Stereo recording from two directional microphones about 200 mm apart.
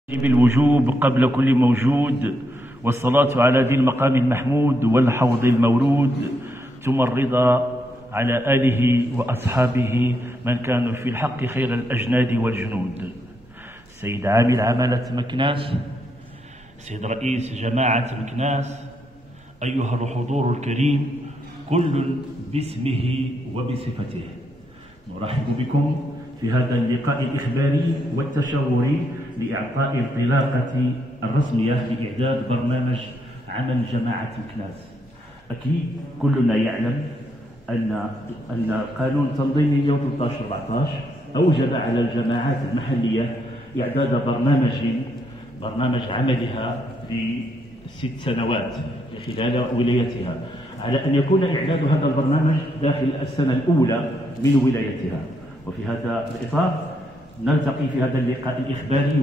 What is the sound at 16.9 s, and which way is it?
A man's voice, 35° right (ahead or behind).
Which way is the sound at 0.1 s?
10° right (ahead or behind).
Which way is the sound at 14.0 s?
15° right (ahead or behind).